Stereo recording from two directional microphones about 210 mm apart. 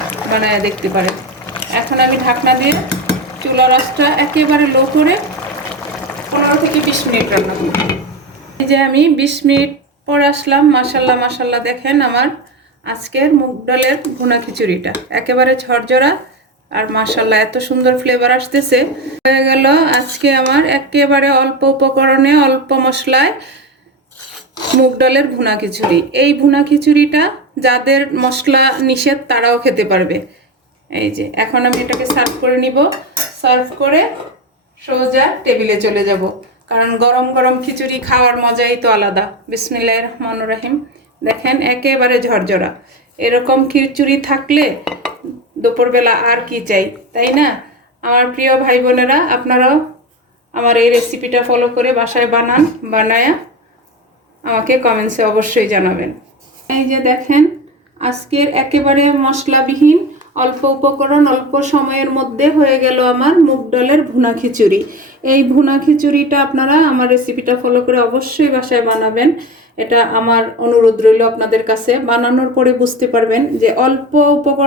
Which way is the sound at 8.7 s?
55° right (ahead or behind).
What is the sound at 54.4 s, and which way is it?
A woman's voice, 40° right (ahead or behind).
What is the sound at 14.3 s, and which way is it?
A woman's voice, 55° right (ahead or behind).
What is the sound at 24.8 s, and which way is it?
A woman's voice, 55° right (ahead or behind).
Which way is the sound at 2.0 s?
50° right (ahead or behind).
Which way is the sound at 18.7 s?
55° right (ahead or behind).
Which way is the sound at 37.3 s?
55° right (ahead or behind).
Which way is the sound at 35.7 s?
55° right (ahead or behind).